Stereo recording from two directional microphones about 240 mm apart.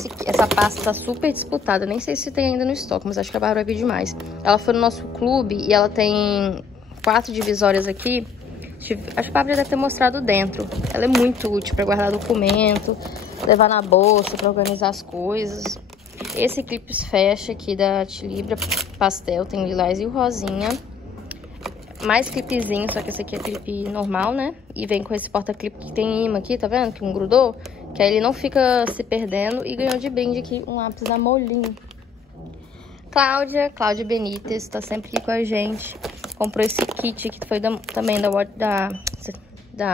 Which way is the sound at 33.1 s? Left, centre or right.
Centre.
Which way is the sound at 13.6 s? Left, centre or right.
Left.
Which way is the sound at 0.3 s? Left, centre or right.
Centre.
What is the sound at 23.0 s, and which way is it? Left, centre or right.
A woman's voice, centre.